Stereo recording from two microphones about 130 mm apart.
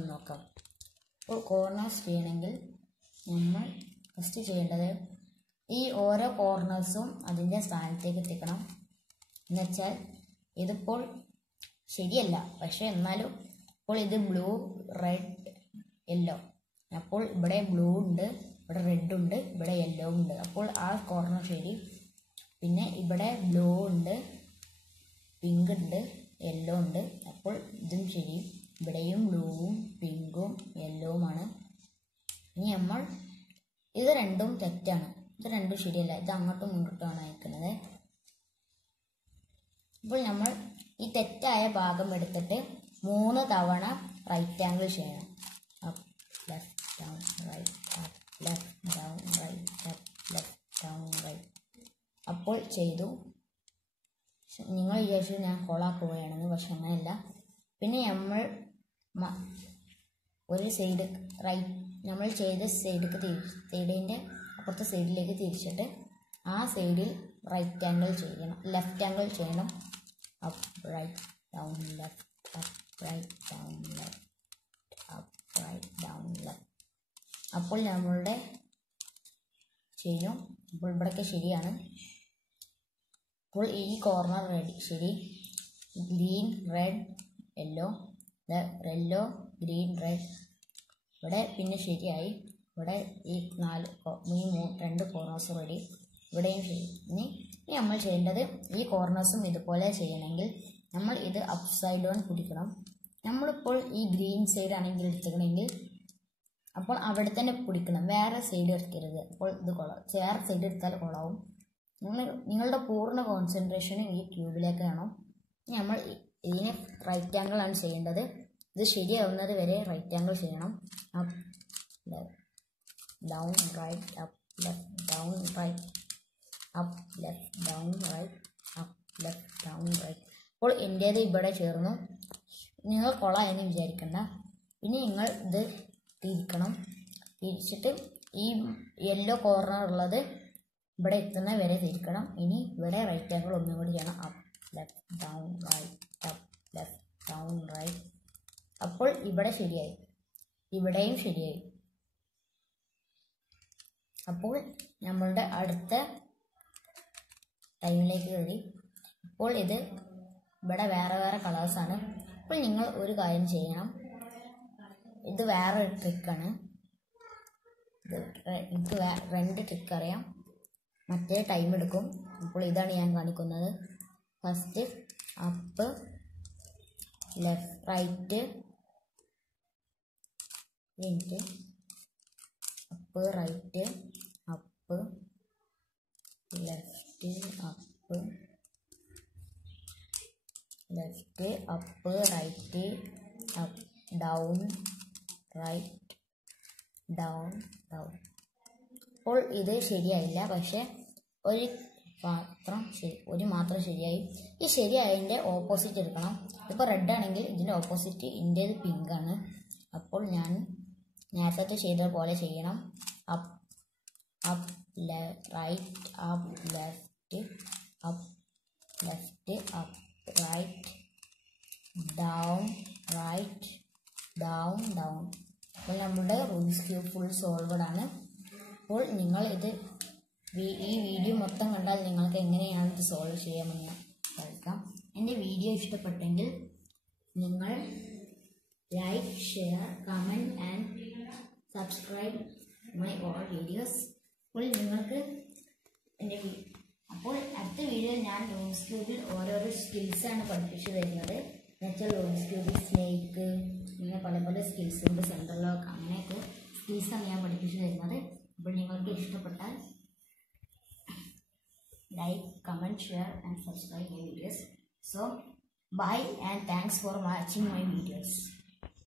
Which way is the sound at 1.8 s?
25° left (ahead or behind).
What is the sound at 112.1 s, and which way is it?
A woman's voice, 25° left (ahead or behind).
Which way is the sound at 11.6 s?
30° left (ahead or behind).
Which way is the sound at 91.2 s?
30° left (ahead or behind).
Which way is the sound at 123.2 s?
25° left (ahead or behind).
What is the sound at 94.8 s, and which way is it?
A woman's voice, 25° left (ahead or behind).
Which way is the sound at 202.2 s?
30° left (ahead or behind).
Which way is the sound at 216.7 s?
30° left (ahead or behind).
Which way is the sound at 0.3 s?
40° left (ahead or behind).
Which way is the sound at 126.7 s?
20° left (ahead or behind).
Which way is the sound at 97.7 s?
20° left (ahead or behind).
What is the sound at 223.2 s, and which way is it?
Speech, 30° left (ahead or behind).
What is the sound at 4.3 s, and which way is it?
A woman's voice, 30° left (ahead or behind).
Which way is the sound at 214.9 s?
30° left (ahead or behind).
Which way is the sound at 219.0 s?
25° left (ahead or behind).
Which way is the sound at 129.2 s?
25° left (ahead or behind).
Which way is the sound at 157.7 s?
25° left (ahead or behind).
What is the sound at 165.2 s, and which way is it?
Speech, 25° left (ahead or behind).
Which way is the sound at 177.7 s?
25° left (ahead or behind).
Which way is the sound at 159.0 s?
25° left (ahead or behind).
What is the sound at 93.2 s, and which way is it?
Speech, centre (ahead or behind).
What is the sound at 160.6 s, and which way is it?
Speech, 25° left (ahead or behind).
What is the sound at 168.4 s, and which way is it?
Speech, 30° left (ahead or behind).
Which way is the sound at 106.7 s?
30° left (ahead or behind).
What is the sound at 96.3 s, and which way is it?
Speech, 30° left (ahead or behind).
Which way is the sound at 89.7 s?
30° left (ahead or behind).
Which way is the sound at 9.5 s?
25° left (ahead or behind).